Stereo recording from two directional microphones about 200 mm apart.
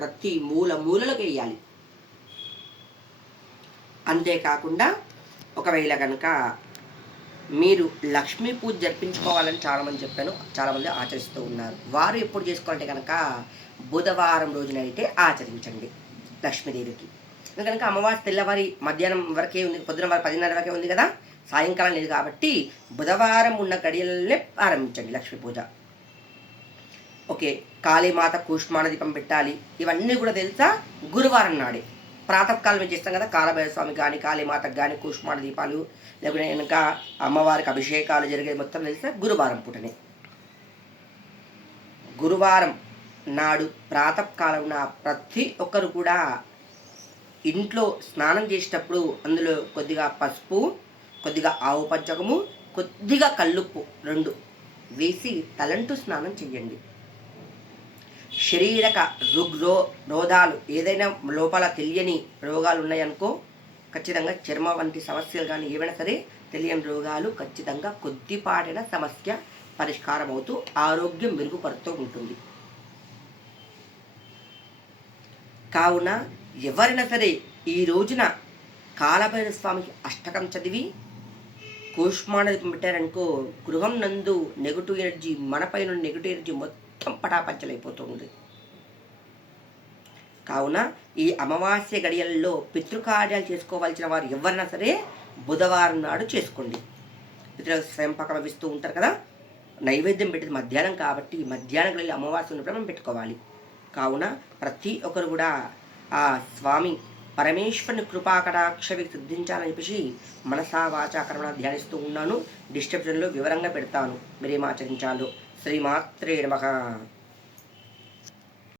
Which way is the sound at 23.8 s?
5° right (ahead or behind).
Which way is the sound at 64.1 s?
5° right (ahead or behind).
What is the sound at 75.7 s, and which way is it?
Speech, 5° right (ahead or behind).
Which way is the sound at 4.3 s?
25° right (ahead or behind).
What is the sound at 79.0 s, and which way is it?
Speech, centre (ahead or behind).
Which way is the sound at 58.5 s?
5° right (ahead or behind).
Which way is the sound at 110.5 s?
5° right (ahead or behind).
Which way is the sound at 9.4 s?
5° right (ahead or behind).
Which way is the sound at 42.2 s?
5° right (ahead or behind).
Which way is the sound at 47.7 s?
5° right (ahead or behind).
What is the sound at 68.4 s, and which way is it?
Speech, 5° right (ahead or behind).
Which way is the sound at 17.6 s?
5° right (ahead or behind).